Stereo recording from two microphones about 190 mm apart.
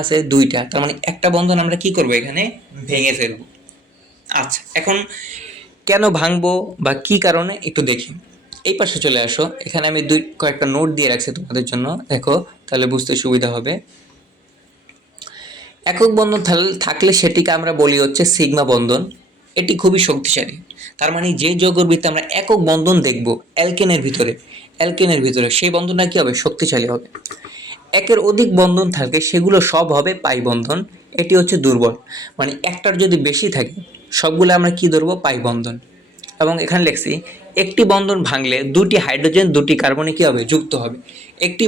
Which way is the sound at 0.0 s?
25° right (ahead or behind).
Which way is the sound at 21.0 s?
30° right (ahead or behind).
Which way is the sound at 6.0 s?
5° right (ahead or behind).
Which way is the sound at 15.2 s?
20° right (ahead or behind).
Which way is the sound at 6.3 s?
5° left (ahead or behind).